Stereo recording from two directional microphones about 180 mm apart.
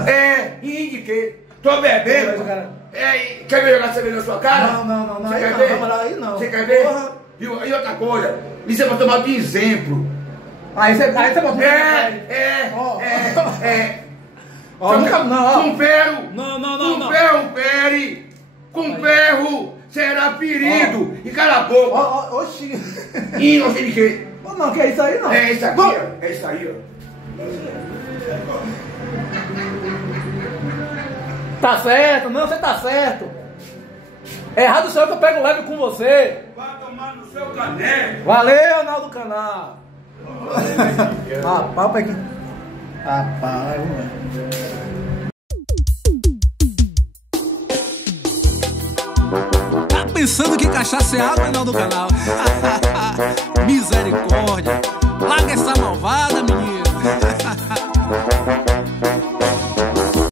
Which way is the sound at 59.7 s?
10° right (ahead or behind).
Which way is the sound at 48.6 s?
Centre (ahead or behind).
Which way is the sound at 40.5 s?
25° left (ahead or behind).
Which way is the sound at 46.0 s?
Centre (ahead or behind).